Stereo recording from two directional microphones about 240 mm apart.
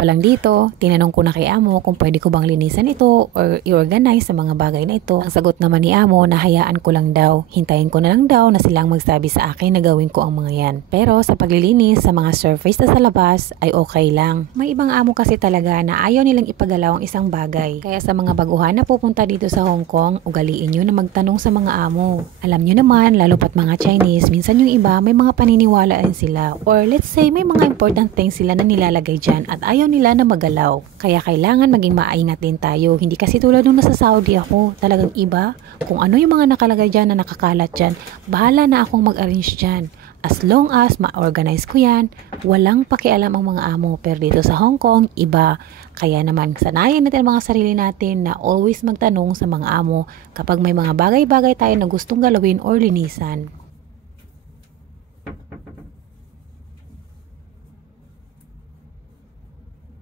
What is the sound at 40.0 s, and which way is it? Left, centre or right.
A woman's voice, right.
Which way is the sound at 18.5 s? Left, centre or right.
Right.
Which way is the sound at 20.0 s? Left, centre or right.
Right.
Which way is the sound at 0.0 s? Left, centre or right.
Right.